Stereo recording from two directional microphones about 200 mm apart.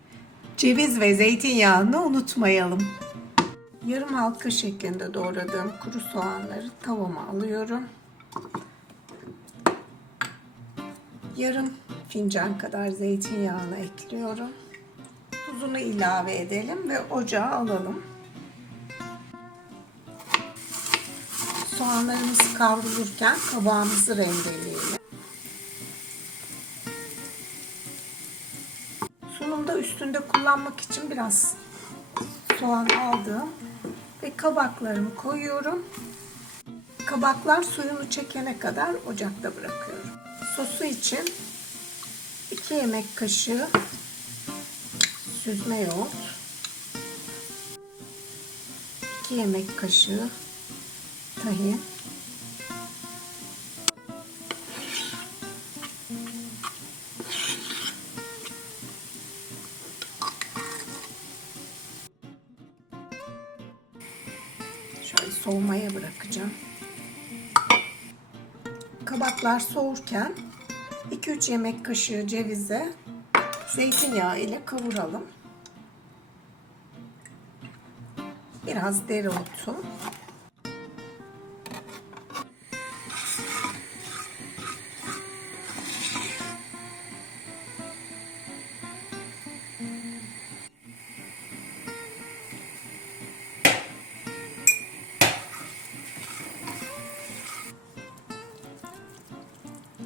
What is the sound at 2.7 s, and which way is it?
A woman's voice, centre (ahead or behind).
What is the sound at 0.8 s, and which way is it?
A woman's voice, 10° right (ahead or behind).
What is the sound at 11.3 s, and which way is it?
A woman's voice, 30° right (ahead or behind).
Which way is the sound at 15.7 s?
20° right (ahead or behind).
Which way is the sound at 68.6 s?
Centre (ahead or behind).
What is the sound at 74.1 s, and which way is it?
Speech, 30° right (ahead or behind).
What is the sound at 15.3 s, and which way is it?
Music, centre (ahead or behind).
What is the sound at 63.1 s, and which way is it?
Music, centre (ahead or behind).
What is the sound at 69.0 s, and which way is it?
A woman's voice, 15° right (ahead or behind).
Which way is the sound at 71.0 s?
15° right (ahead or behind).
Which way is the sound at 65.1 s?
20° right (ahead or behind).